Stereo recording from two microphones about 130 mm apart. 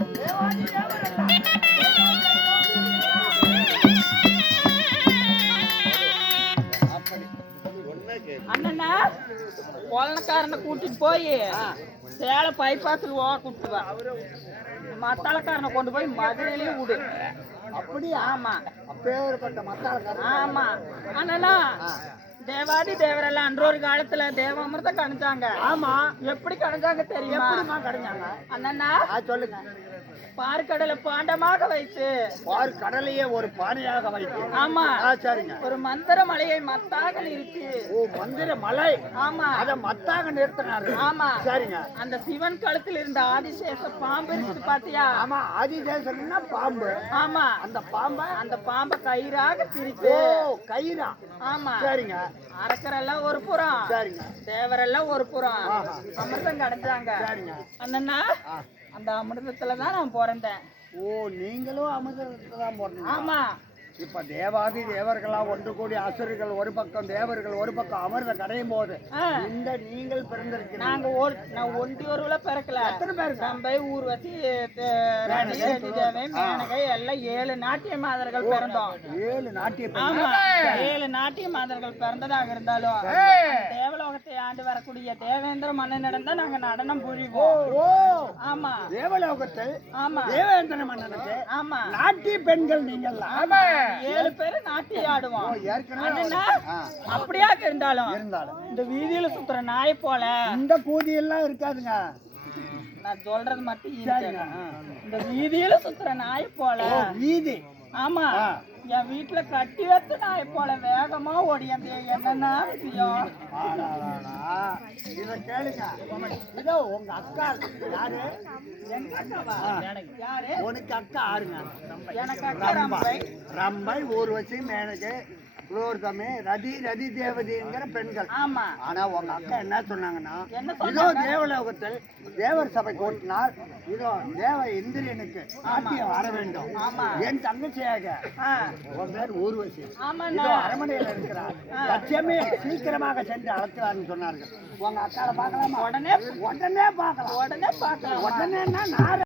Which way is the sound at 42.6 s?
25° left (ahead or behind).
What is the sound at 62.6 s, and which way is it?
Speech, 5° left (ahead or behind).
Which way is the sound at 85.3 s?
20° left (ahead or behind).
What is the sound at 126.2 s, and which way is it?
A man's voice, centre (ahead or behind).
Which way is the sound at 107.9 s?
15° left (ahead or behind).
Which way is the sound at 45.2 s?
20° right (ahead or behind).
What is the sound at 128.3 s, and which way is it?
Speech, 25° left (ahead or behind).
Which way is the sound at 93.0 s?
10° left (ahead or behind).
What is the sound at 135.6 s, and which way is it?
Speech, 25° left (ahead or behind).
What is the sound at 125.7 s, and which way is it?
A man's voice, centre (ahead or behind).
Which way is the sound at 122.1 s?
20° left (ahead or behind).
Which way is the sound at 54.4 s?
30° left (ahead or behind).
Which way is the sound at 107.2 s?
5° right (ahead or behind).